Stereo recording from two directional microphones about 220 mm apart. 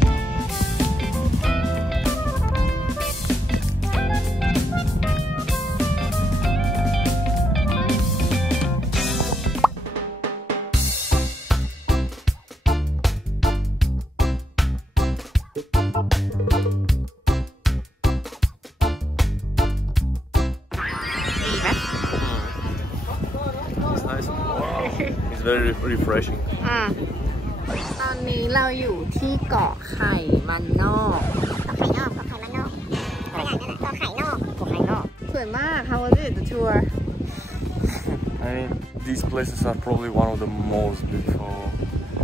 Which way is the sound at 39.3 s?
Centre (ahead or behind).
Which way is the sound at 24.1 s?
Centre (ahead or behind).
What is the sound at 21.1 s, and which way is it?
Music, centre (ahead or behind).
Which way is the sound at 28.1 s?
20° right (ahead or behind).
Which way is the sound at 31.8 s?
10° right (ahead or behind).